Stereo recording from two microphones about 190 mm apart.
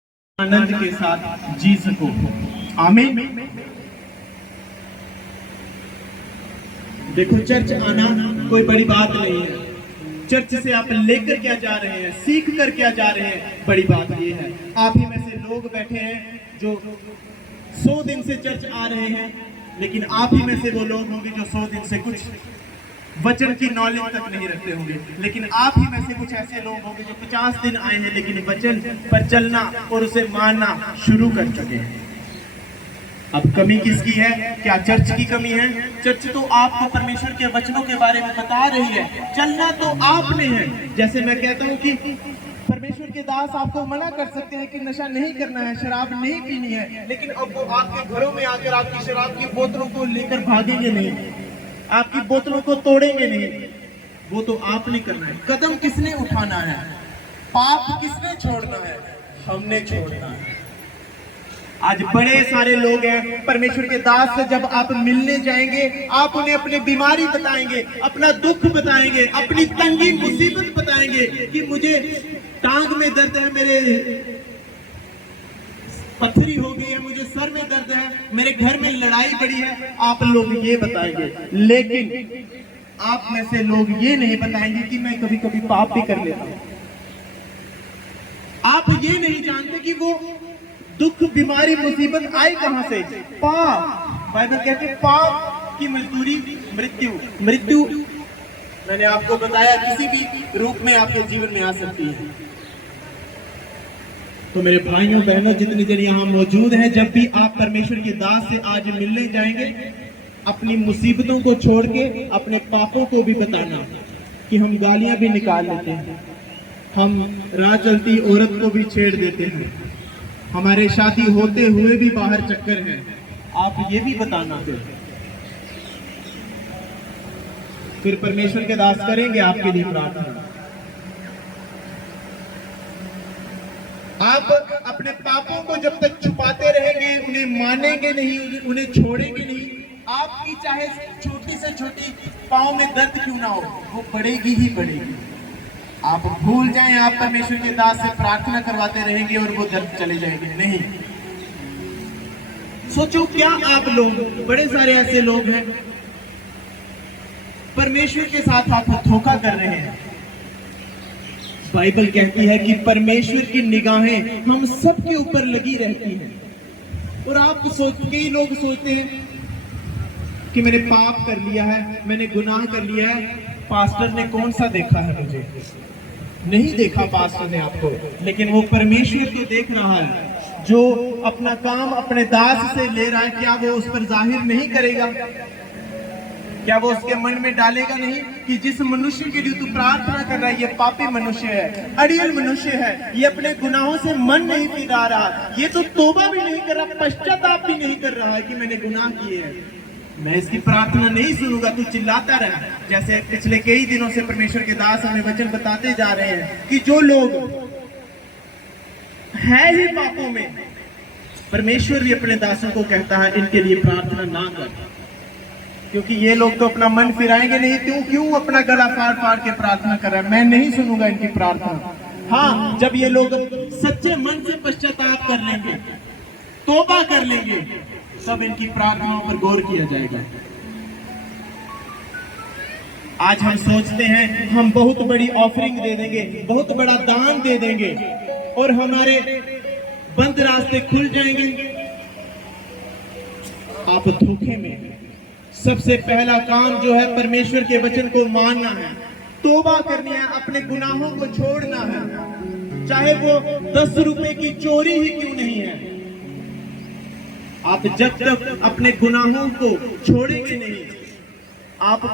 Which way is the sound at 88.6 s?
35° left (ahead or behind).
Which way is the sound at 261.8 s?
45° left (ahead or behind).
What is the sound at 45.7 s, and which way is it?
A man's voice, 50° left (ahead or behind).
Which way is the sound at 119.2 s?
25° left (ahead or behind).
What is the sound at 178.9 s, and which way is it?
Speech, 35° left (ahead or behind).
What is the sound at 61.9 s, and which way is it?
A man's voice, 40° left (ahead or behind).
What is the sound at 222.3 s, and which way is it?
A man's voice, 45° left (ahead or behind).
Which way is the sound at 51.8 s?
45° left (ahead or behind).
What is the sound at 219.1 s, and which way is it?
A man's voice, 55° left (ahead or behind).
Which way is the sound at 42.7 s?
15° right (ahead or behind).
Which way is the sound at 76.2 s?
30° left (ahead or behind).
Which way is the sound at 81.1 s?
45° left (ahead or behind).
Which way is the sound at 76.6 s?
30° left (ahead or behind).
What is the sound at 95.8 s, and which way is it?
A man's voice, 35° left (ahead or behind).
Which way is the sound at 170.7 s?
25° left (ahead or behind).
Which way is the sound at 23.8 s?
45° left (ahead or behind).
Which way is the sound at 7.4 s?
30° left (ahead or behind).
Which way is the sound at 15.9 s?
45° left (ahead or behind).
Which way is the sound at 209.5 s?
40° left (ahead or behind).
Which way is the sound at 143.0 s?
30° left (ahead or behind).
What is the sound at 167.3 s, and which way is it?
Speech, 30° left (ahead or behind).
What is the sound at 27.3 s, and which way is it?
A man's voice, 40° left (ahead or behind).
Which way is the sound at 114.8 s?
35° left (ahead or behind).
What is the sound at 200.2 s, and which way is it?
A man's voice, 35° left (ahead or behind).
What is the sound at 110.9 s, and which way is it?
A man's voice, 35° left (ahead or behind).